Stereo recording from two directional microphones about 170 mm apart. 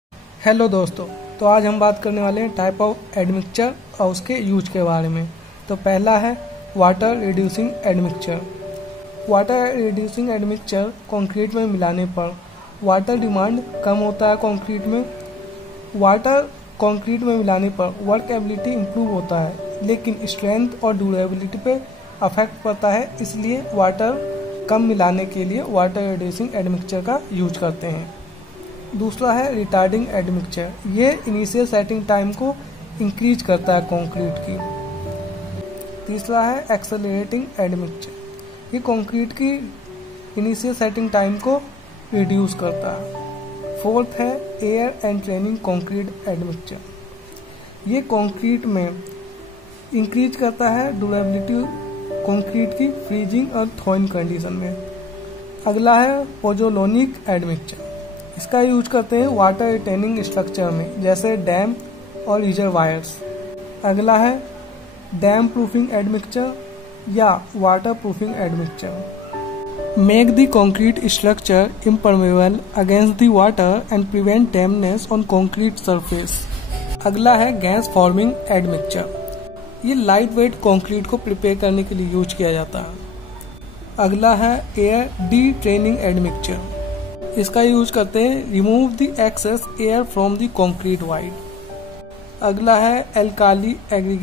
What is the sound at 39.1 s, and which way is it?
A woman's voice, 25° left (ahead or behind).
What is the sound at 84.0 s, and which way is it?
Speech, 40° left (ahead or behind).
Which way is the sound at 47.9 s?
35° left (ahead or behind).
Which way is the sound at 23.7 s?
20° left (ahead or behind).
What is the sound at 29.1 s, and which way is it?
A woman's voice, 25° left (ahead or behind).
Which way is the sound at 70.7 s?
45° left (ahead or behind).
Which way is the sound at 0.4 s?
25° left (ahead or behind).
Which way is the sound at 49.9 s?
35° left (ahead or behind).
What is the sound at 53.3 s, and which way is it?
Speech, 30° left (ahead or behind).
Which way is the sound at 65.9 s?
30° left (ahead or behind).